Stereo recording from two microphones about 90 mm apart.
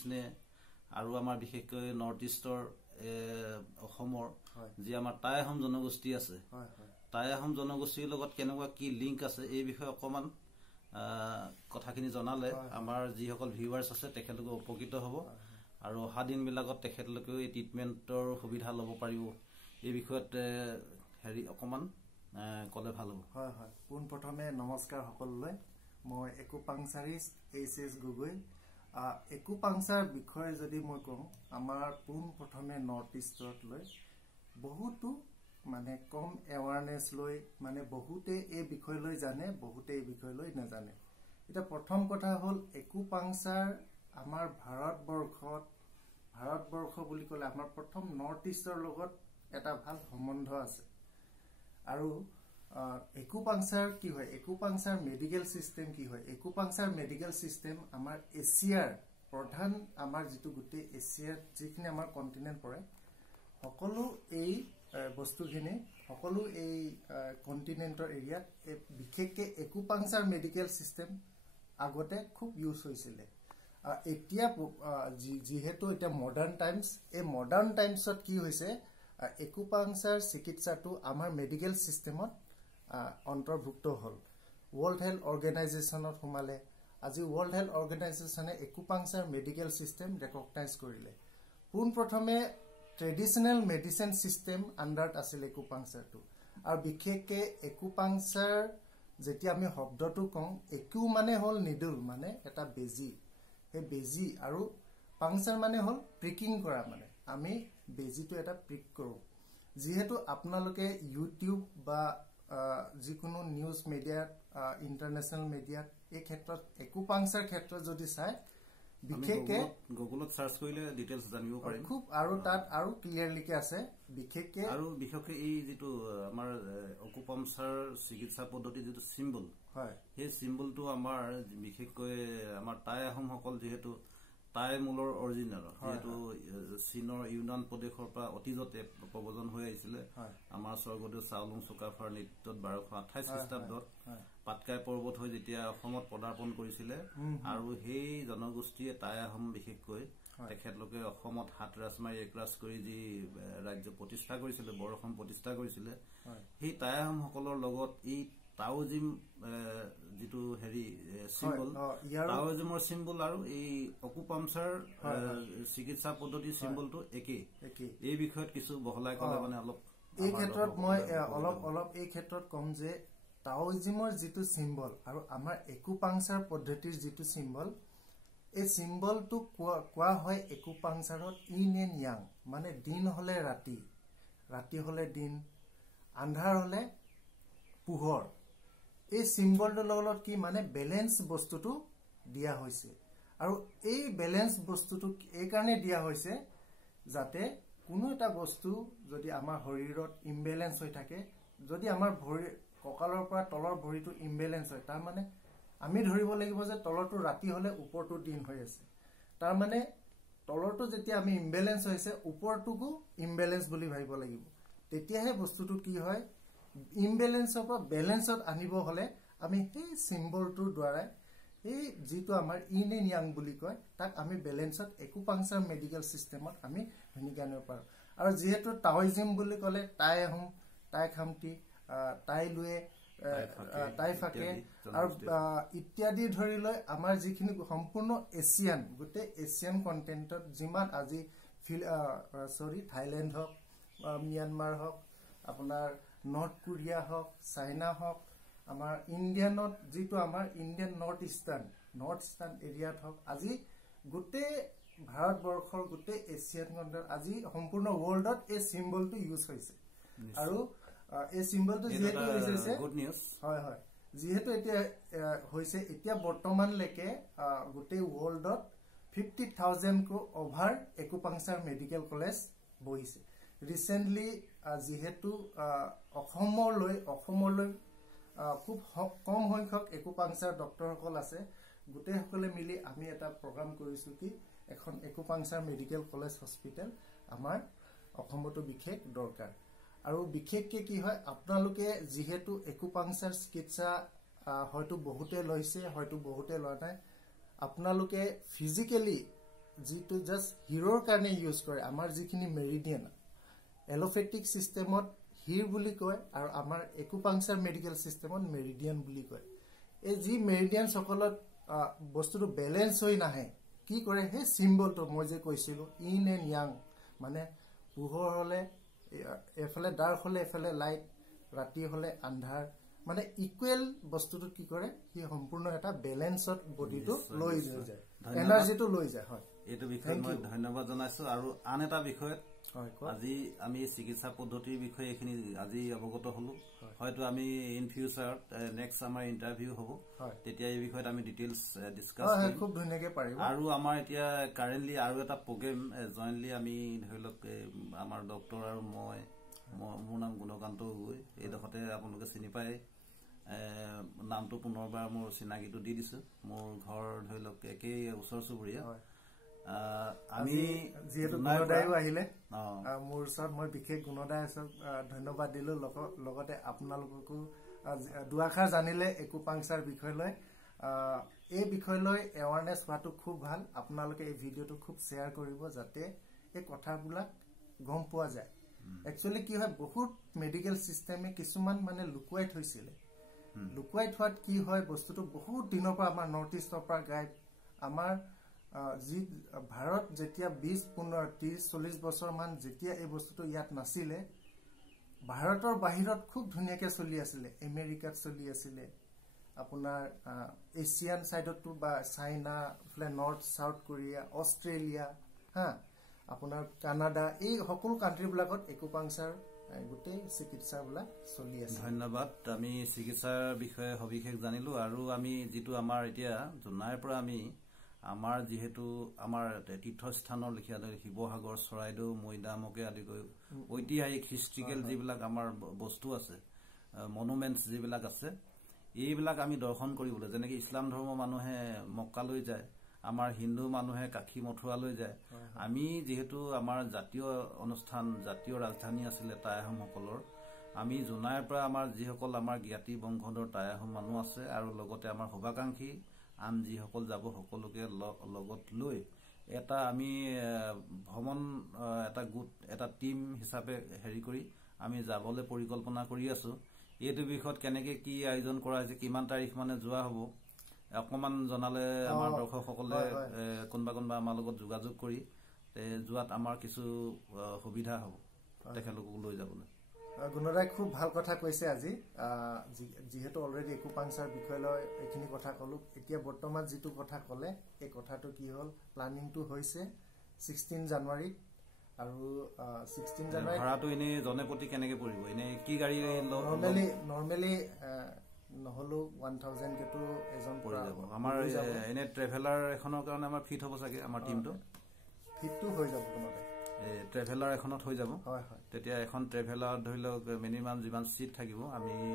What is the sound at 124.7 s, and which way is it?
Speech, 30° right (ahead or behind).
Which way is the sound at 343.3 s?
25° right (ahead or behind).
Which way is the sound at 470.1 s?
40° left (ahead or behind).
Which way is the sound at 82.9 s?
50° left (ahead or behind).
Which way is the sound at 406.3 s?
50° left (ahead or behind).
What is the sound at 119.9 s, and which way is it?
A man's voice, 25° right (ahead or behind).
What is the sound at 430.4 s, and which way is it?
A man's voice, 20° right (ahead or behind).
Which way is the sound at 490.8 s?
20° right (ahead or behind).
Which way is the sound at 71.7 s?
40° left (ahead or behind).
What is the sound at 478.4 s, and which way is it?
A man's voice, 45° left (ahead or behind).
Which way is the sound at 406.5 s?
45° left (ahead or behind).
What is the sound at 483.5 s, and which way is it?
A man's voice, 25° right (ahead or behind).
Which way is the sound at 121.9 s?
40° left (ahead or behind).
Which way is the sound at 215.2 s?
40° left (ahead or behind).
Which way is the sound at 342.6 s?
45° left (ahead or behind).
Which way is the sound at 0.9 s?
5° right (ahead or behind).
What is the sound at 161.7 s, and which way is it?
Speech, 30° left (ahead or behind).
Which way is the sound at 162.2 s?
25° right (ahead or behind).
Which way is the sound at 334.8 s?
25° right (ahead or behind).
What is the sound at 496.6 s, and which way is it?
A man's voice, 25° right (ahead or behind).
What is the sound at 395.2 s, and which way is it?
Speech, 35° left (ahead or behind).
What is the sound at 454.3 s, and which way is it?
A man's voice, 20° right (ahead or behind).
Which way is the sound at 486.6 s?
45° left (ahead or behind).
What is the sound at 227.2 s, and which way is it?
Speech, 40° left (ahead or behind).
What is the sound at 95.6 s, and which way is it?
Speech, 45° left (ahead or behind).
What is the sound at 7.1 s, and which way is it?
A man's voice, 5° right (ahead or behind).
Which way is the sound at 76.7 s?
40° left (ahead or behind).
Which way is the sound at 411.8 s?
25° right (ahead or behind).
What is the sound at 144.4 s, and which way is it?
Speech, 20° right (ahead or behind).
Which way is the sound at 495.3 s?
40° left (ahead or behind).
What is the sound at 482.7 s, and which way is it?
A man's voice, 45° left (ahead or behind).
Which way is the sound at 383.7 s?
35° left (ahead or behind).